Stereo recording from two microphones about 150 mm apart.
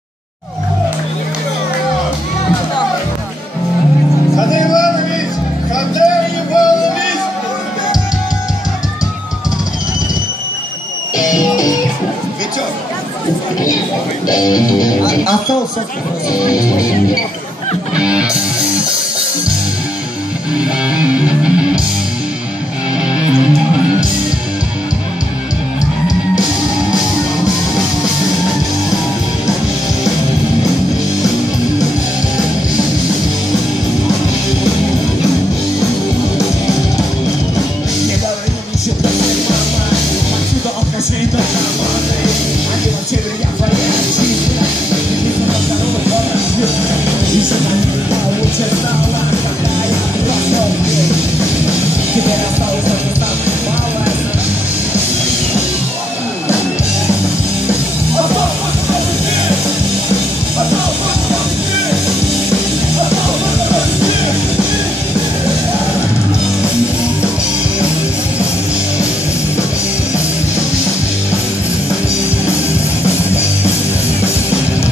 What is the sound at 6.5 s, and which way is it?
Music, 25° left (ahead or behind).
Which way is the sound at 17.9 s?
5° right (ahead or behind).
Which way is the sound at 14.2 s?
25° left (ahead or behind).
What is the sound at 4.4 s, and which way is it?
Music, 25° left (ahead or behind).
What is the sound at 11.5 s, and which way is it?
Music, 25° left (ahead or behind).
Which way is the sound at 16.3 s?
25° left (ahead or behind).